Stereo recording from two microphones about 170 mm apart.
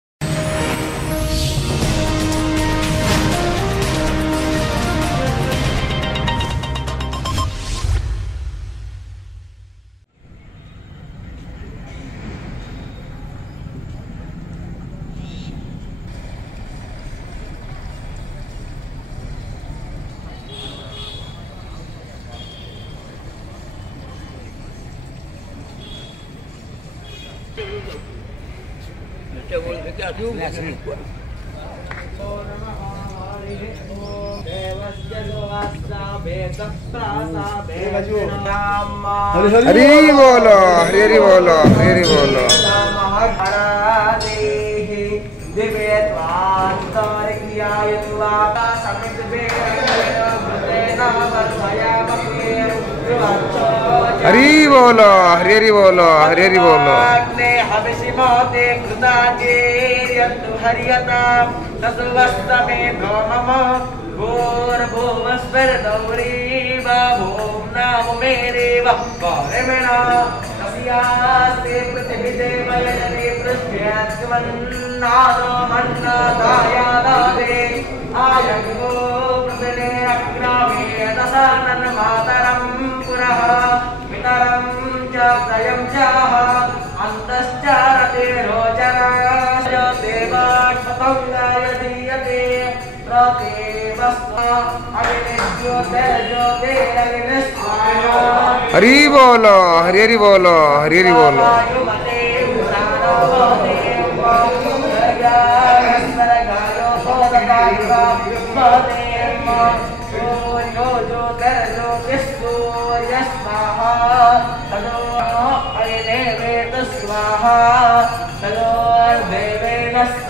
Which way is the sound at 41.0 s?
15° left (ahead or behind).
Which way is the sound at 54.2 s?
Centre (ahead or behind).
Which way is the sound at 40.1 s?
15° left (ahead or behind).